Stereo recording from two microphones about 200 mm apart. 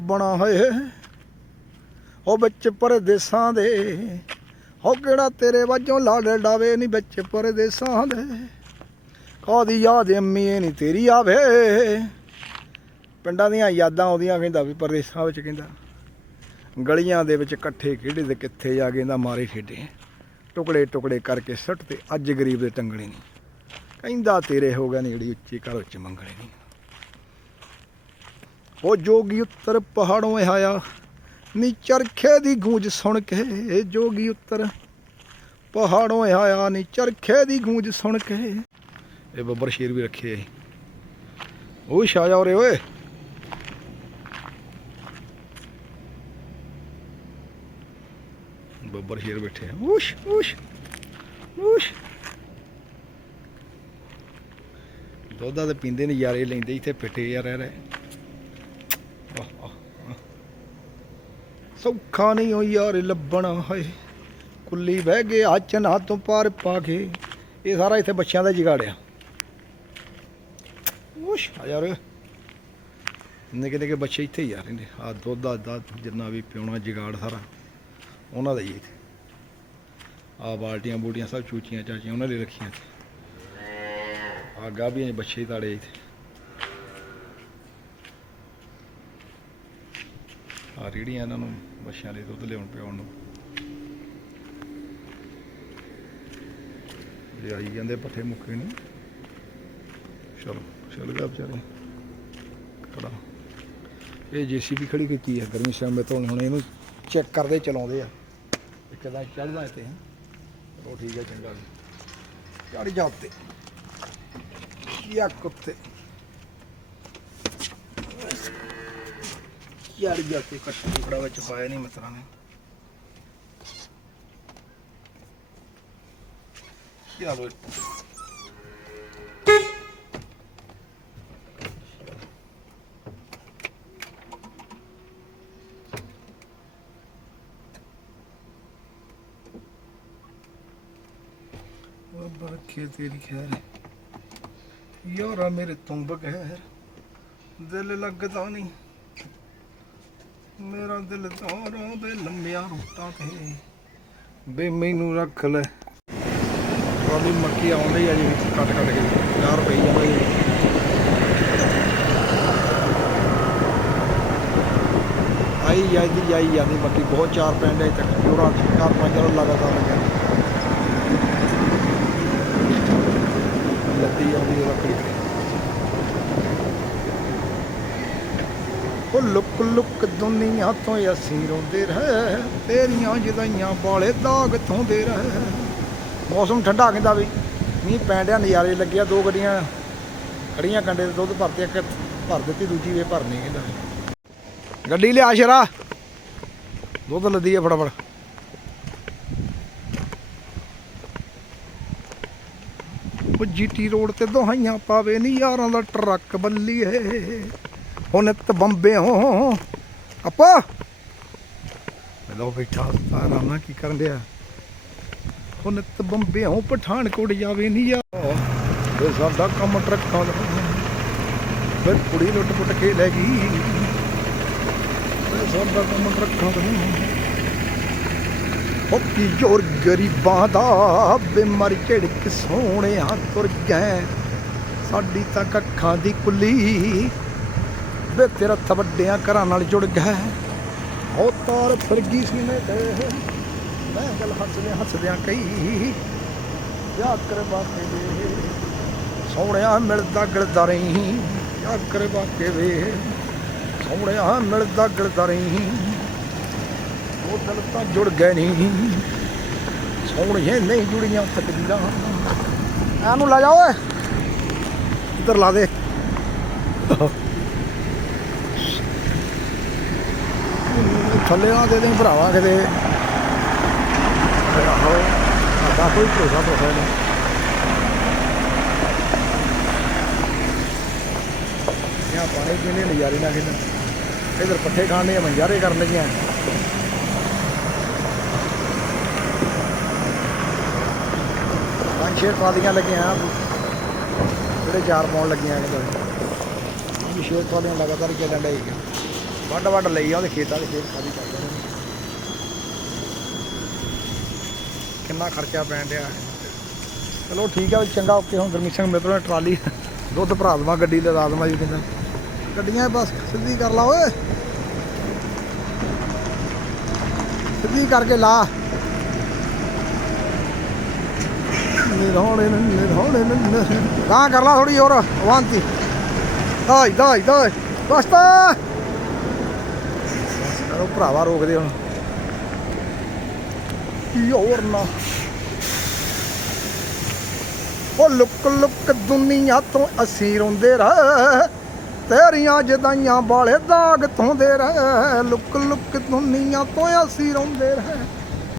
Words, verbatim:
ਬਣਾ ਹੋਏ ਉਹ ਵਿੱਚ ਪਰਦੇਸਾਂ ਦੇ ਹੋ ਕਿਹੜਾ ਤੇਰੇ ਵਾਜੋਂ ਲਾੜ ਡਾਵੇ ਨਹੀਂ ਵਿੱਚ ਪਰਦੇਸਾਂ ਦੇ ਕਾਹਦੀ ਯਾਦ ਅੰਮੀ ਨਹੀਂ ਤੇਰੀ ਆਵੇ ਪਿੰਡਾਂ ਦੀਆਂ ਯਾਦਾਂ ਆਉਂਦੀਆਂ ਕਹਿੰਦਾ ਵੀ ਪਰਦੇਸਾਂ ਵਿੱਚ ਕਹਿੰਦਾ ਗਲੀਆਂ ਦੇ ਵਿੱਚ ਇਕੱਠੇ ਖੇਡੇ ਤੇ ਕਿੱਥੇ ਜਾ ਕੇ ਕਹਿੰਦਾ ਮਾਰੇ ਖੇਡੇ ਟੁਕੜੇ ਟੁਕੜੇ ਕਰਕੇ ਸੁੱਟ ਤੇ ਅੱਜ ਗਰੀਬ ਦੇ ਟੰਗਣੇ ਨਹੀਂ ਕਹਿੰਦਾ ਤੇਰੇ ਹੋ ਗਿਆ ਨੇੜੀ ਉੱਚੀ ਘਰ ਵਿੱਚ ਮੰਗਣੇ ਨਹੀਂ ਉਹ ਜੋਗੀ ਉੱਤਰ ਪਹਾੜੋਂ ਆਇਆ ਨੀ ਚਰਖੇ ਦੀ ਗੂੰਜ ਸੁਣ ਕੇ ਜੋਗੀ ਉੱਤਰ ਪਹਾੜੋਂ ਆਇਆ ਨੀ ਚਰਖੇ ਦੀ ਗੂੰਜ ਸੁਣ ਕੇ ਇਹ ਬੱਬਰ ਸ਼ੇਰ ਵੀ ਰੱਖੇ ਆ ਉਹ ਛਾ ਜਾ ਰੇ ਓਏ ਬੱਬਰ ਸ਼ੇਰ ਬੈਠੇ ਆ ਉਸ਼ ਉਸ਼ ਉਸ਼ ਦੁੱਧਾ ਤੇ ਪੀਂਦੇ ਨਜ਼ਾਰੇ ਲੈਂਦੇ ਇੱਥੇ ਫਿੱਟੇ ਯਾਰ ਰਹਿ ਰਹੇ ਸੌਖਾ ਨਹੀਂ ਹੋ ਯਾਰ ਲੱਭਣਾ ਹੈ ਕੁੱਲੀ ਬਹਿ ਗਏ ਅੱਜ ਨਾ ਤੋਂ ਪਾਰ ਪਾ ਕੇ ਇਹ ਸਾਰਾ ਇੱਥੇ ਬੱਚਿਆਂ ਦਾ ਜਗਾੜਿਆ ਉਸ਼ ਯਾਰ ਨਿੱਕੇ ਨਿੱਕੇ ਬੱਚੇ ਇੱਥੇ ਹੀ ਆ ਰਹਿੰਦੇ ਆ ਦੁੱਧ ਦਾ ਜਿੰਨਾ ਵੀ ਪਿਉਣਾ ਜਗਾੜ ਸਾਰਾ ਉਹਨਾਂ ਦਾ ਹੀ ਇੱਥੇ ਆ ਬਾਲਟੀਆਂ ਬੂਟੀਆਂ ਸਭ ਚੂਚੀਆਂ ਚਾਚੀਆਂ ਉਹਨਾਂ ਲਈ ਰੱਖੀਆਂ ਆ ਗਾਭੀਆਂ ਬੱਚੇ ਤਾੜੇ ਇੱਥੇ ਆ ਰੇੜੀਆਂ ਇਹਨਾਂ ਨੂੰ ਬੱਚਿਆਂ ਲਈ ਦੁੱਧ ਲਿਆਉਣ ਪਿਆਉਣ ਨੂੰ ਇਹ ਆਈ ਜਾਂਦੇ ਪੱਠੇ ਮੁੱਕੇ ਨੇ ਚਲੋ ਚੱਲ ਗਿਆ ਵਿਚਾਰੇ ਖੜਾ ਇਹ ਜੇਸੀਬੀ ਖੜੀ ਕੀਤੀ ਹੈ ਗਰਮੀ ਸ਼ਾਮ ਵਿੱਚ ਹੁਣ ਹੁਣ ਇਹਨੂੰ ਚੈੱਕ ਕਰਦੇ ਚਲਾਉਂਦੇ ਆ ਇੱਕਦਾਂ ਚੜ੍ਹਦਾ ਇੱਥੇ ਉਹ ਠੀਕ ਹੈ ਚੰਗਾ ਚੜ੍ਹ ਜਾ ਉੱਤੇ ਯਾਕ ਉੱਤੇ ਚੜ੍ਹ ਜਾ ਕੇ ਕੱਟ ਟੁਕੜਾ ਵਿੱਚ ਪਾਇਆ ਨਹੀਂ ਮਿੱਤਰਾਂ ਨੇ ਚਲੋ बरखे तेरी खैर यारा मेरे तुम बगैर दिल लगता नहीं मेरा दिल तारा बे लंबिया रूटा ते बे मैनू रख ले अभी मक्की आउन लई अजे कट कट के चार पई जांदा जी आई जाती आई जाती मक्की बहुत चार पैंड अजे तक पूरा चार पाँच दिन लगातार लगे लुक लुक दुनिया तो असी रोंदे रहे तेरियां जदाइयां वाले दाग धोंदे रहे मौसम ठंडा कहंदा भी मींह पैण दिया नज़ारे लगे दो गड्डियां ਖੜੀਆਂ ਕੰਡੇ ਦੇ ਦੁੱਧ ਭਰਤੇ, ਇੱਕ ਭਰ ਦਿੱਤੀ, ਦੂਜੀ ਵੇ ਭਰਨੀ ਇਹਨਾਂ ਨੇ। ਗੱਡੀ ਲਿਆ ਸ਼ੇਰਾ, ਦੁੱਧ ਲੱਦੀ ਆ ਫਟਾਫਟ। ਜੀਟੀ ਰੋਡ ਤੇ ਦੁਹਾਈਆਂ ਪਾਵੇ ਨੀ ਯਾਰਾਂ ਦਾ ਟਰੱਕ ਬੱਲੀਏ, ਹੁਣ ਤੇ ਬੰਬੇ ਹੋ ਆਪਾ ਲੋ ਬੈਠਾ ਸਾਰਾ ਨਾ ਕੀ ਕਰਨ ਡਿਆ, ਹੁਣ ਤੇ ਬੰਬੇ ਹੋ ਪਠਾਨਕੋਟ ਜਾਵੇ ਨੀ ਯਾਰ, ਇਹ ਸਾਡਾ ਕੰਮ ਟਰੱਕਾਂ ਦਾ। ਫਿਰ ਕੁੜੀ ਲੁੱਟ ਪੁੱਟ ਕੇ ਲੈ ਗਈ, ਇਹ ਸਾਡਾ ਕੰਮ ਟਰੱਕਾਂ ਦਾ। ਉਹ ਕੀ ਜ਼ੋਰ ਗਰੀਬਾਂ ਦਾ, ਬਿਮਾਰੀ ਝਿੜਕ ਸੋਹਣਿਆ ਤੁਰ ਗਏ, ਸਾਡੀ ਤਾਂ ਕੱਖਾਂ ਦੀ ਕੁੱਲੀ ਵੇ ਤੇਰਾ ਹੱਥ ਵੱਡਿਆਂ ਘਰਾਂ ਨਾਲ ਜੁੜ ਗਏ। ਉਹ ਤਾਰ ਫਿਰ ਗਈ ਸੀਨੇ ਤੇ, ਮੈਂ ਗੱਲ ਹੱਸਦਿਆਂ ਹੱਸਦਿਆਂ ਕਹੀ, ਯਾ ਕਰਵਾ ਕੇ ਵੇ ਸੋਹਣਿਆ ਮਿਲਦਾ ਗਿਲਦਾ ਰਹੀ, ਯਾ ਕਰਵਾ ਕੇ ਵੇ ਸੋਹਣਿਆ ਮਿਲਦਾ ਗਿਲਦਾ ਰਹੀ। ਉਹ ਦਿਲ ਤਾਂ ਜੁੜ ਗਏ ਨਹੀਂ, ਸੋਹਣੀਆਂ ਨਹੀਂ ਜੁੜੀਆਂ ਤਕਦੀਰਾਂ। ਇਹਨੂੰ ਲੈ ਜਾ ਓਏ, ਇੱਧਰ ਲਾ ਦੇ। ਥੱਲੇ ਨਾ ਦੇ ਦੇ ਭਰਾਵਾ ਕਿਤੇ, ਸਾਡਾ ਕੋਈ ਭਰੋਸਾ ਭਰੋਸਾ ਨਹੀਂ। यहाँ पानी पीने नज़ारे ना खेलना, इधर पट्ठे खाने मंजारे कर लगे हैं। पाँच छे पालियाँ लगे हैं, जोड़े चार पाउन लगे हैं। छे पालियाँ लगातार खेलन डे वड वड ली आ खेतों के खेत खाली करते हैं। कितना खर्चा पैन दिया। चलो ठीक है चंगा ओके। हम गुरमीत सिंह मित्रों ने ट्राली दुध भरा देव गड्डी लदा देव जी, कहते गड्डियां बस सीधी कर ला, सीधी करके ला। कहाँ कर ला थोड़ी और अवांती दाई दाई दाई बस करो भरावा रोक दे हम और ना। ओ लुक लुक दुनिया तो असी रोंदे रह, तेरियां जदाइयां वाले दाग धोंदे रह। लुक लुक दुनिया तो असी रोंदे रह।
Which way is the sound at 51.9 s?
10° left (ahead or behind).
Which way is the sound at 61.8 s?
5° left (ahead or behind).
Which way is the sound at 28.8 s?
5° left (ahead or behind).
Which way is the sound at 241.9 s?
35° right (ahead or behind).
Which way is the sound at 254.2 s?
5° right (ahead or behind).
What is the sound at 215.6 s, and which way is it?
Speech, 5° left (ahead or behind).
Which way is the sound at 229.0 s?
55° right (ahead or behind).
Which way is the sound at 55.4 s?
5° left (ahead or behind).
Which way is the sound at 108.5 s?
15° right (ahead or behind).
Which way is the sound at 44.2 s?
Centre (ahead or behind).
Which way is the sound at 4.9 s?
15° left (ahead or behind).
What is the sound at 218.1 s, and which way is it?
Vehicle, centre (ahead or behind).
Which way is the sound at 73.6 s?
Centre (ahead or behind).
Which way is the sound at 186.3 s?
Centre (ahead or behind).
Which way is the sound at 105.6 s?
35° right (ahead or behind).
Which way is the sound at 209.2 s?
10° left (ahead or behind).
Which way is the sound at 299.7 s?
5° right (ahead or behind).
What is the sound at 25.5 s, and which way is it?
Speech, 5° left (ahead or behind).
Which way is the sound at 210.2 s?
15° left (ahead or behind).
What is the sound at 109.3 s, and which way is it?
Speech, 25° right (ahead or behind).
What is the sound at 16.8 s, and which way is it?
Speech, 5° left (ahead or behind).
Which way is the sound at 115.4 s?
30° right (ahead or behind).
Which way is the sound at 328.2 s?
25° left (ahead or behind).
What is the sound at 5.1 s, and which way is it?
Speech, centre (ahead or behind).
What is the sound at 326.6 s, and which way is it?
Speech, centre (ahead or behind).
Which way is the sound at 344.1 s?
5° left (ahead or behind).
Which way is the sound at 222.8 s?
10° left (ahead or behind).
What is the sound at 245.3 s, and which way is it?
Speech, 10° right (ahead or behind).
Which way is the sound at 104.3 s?
5° right (ahead or behind).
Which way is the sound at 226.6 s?
40° right (ahead or behind).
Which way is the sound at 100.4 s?
5° left (ahead or behind).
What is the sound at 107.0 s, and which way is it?
Speech, 30° right (ahead or behind).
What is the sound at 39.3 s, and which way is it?
Speech, 5° right (ahead or behind).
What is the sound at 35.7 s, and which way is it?
Speech, centre (ahead or behind).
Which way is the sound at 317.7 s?
15° left (ahead or behind).